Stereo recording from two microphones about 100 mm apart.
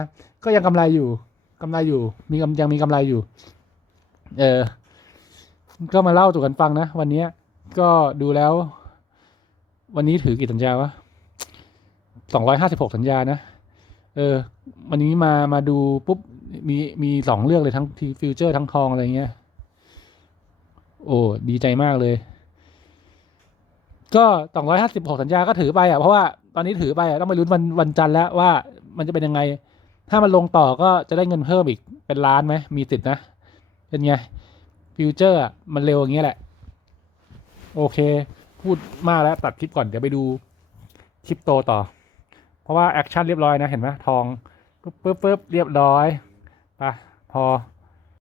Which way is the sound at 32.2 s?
55° left (ahead or behind).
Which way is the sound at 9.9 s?
50° left (ahead or behind).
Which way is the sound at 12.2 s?
50° left (ahead or behind).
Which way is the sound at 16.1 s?
50° left (ahead or behind).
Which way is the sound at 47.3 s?
30° left (ahead or behind).